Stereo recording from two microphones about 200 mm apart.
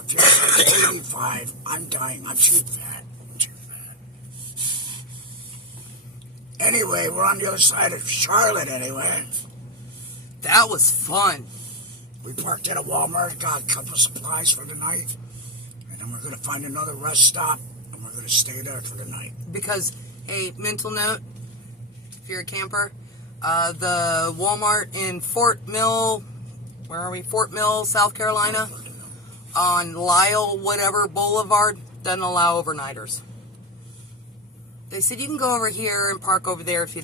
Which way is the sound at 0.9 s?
25° right (ahead or behind).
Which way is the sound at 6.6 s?
25° right (ahead or behind).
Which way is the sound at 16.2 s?
25° right (ahead or behind).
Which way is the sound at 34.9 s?
15° left (ahead or behind).